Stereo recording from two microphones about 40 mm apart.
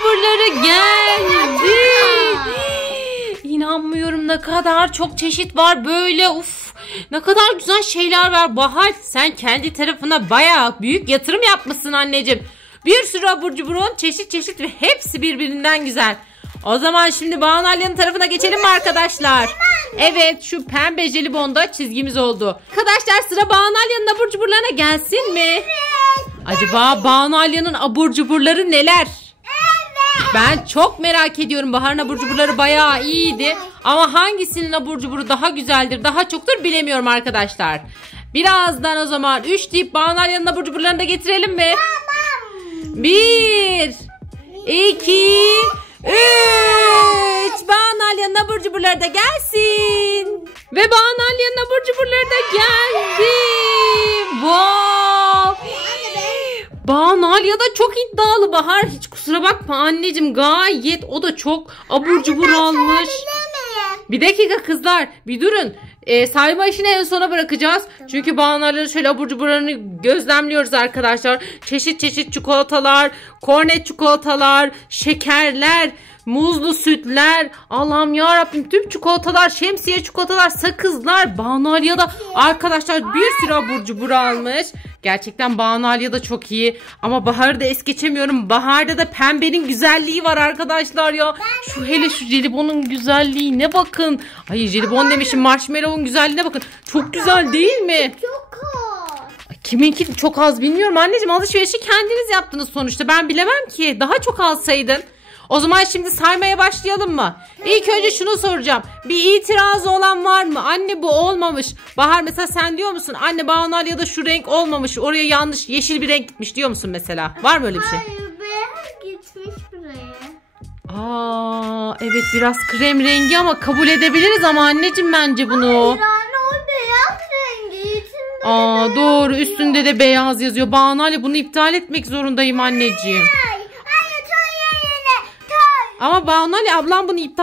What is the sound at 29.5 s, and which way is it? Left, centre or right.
Children playing, left.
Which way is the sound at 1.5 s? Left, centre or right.
Centre.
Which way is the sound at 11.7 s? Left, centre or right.
Left.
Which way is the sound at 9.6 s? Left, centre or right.
Left.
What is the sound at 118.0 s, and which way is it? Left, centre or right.
Child singing, right.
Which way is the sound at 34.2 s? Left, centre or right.
Left.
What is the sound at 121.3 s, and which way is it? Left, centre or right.
Music, centre.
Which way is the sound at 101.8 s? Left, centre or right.
Centre.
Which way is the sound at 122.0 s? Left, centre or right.
Centre.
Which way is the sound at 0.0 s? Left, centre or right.
Centre.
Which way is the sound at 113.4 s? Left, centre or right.
Left.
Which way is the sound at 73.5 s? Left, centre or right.
Left.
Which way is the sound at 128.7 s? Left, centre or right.
Centre.